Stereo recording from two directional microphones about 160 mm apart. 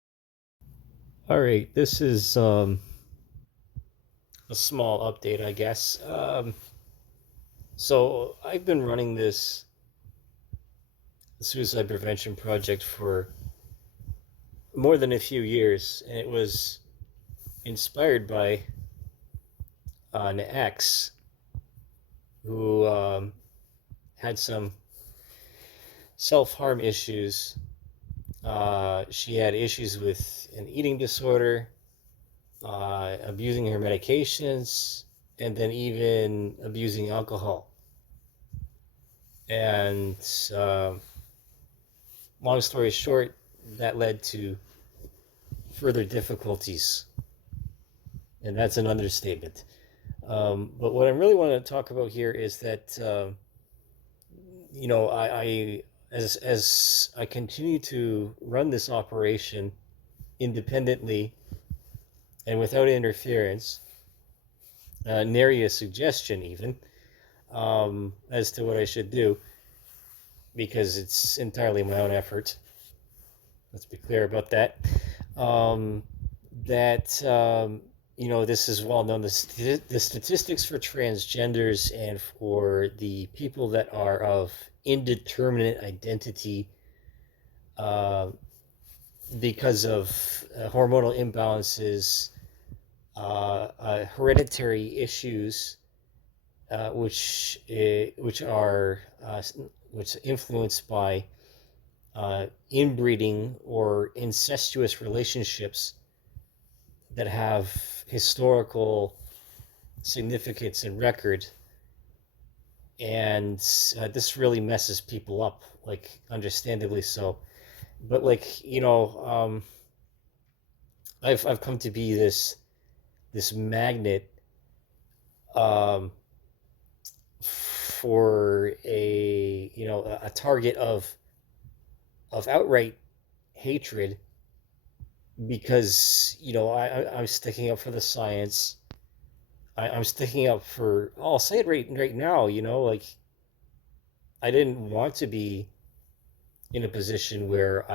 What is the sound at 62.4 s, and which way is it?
Speech, 40° left (ahead or behind).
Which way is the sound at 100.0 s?
40° left (ahead or behind).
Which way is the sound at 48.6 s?
40° left (ahead or behind).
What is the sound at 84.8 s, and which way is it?
Speech, 35° left (ahead or behind).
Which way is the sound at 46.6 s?
45° left (ahead or behind).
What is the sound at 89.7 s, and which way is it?
Speech, 35° left (ahead or behind).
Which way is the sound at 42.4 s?
40° left (ahead or behind).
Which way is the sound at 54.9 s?
35° left (ahead or behind).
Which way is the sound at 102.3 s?
35° left (ahead or behind).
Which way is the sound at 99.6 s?
20° left (ahead or behind).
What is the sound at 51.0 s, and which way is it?
Speech, 40° left (ahead or behind).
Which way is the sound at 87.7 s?
35° left (ahead or behind).